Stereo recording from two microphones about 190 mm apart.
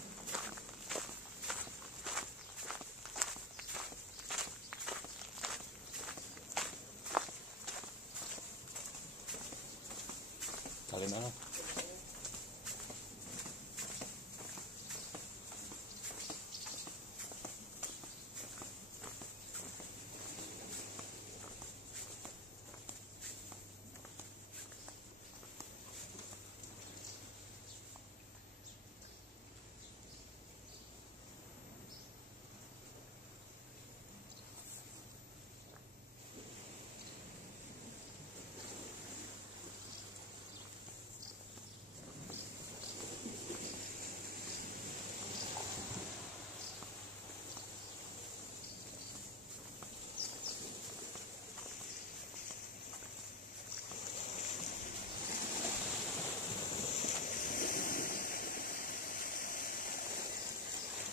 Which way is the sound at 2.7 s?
Centre (ahead or behind).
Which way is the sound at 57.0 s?
45° left (ahead or behind).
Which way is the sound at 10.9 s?
25° left (ahead or behind).